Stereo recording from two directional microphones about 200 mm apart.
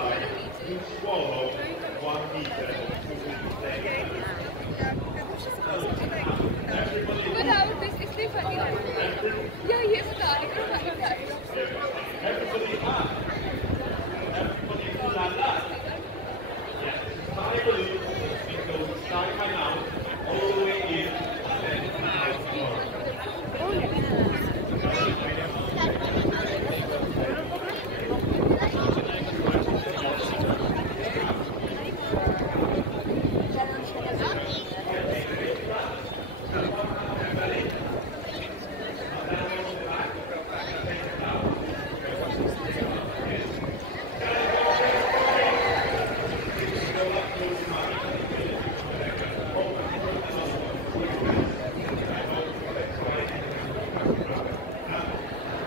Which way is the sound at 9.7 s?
50° left (ahead or behind).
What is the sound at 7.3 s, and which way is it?
Chatter, 50° left (ahead or behind).